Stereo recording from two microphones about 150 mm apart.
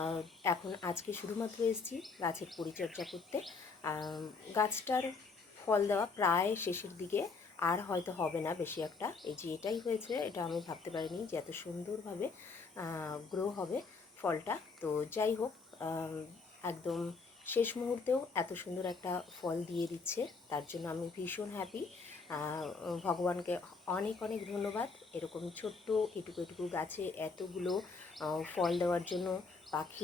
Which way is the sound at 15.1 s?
15° left (ahead or behind).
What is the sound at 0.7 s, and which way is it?
A woman's voice, 30° left (ahead or behind).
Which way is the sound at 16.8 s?
Centre (ahead or behind).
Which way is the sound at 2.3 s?
Centre (ahead or behind).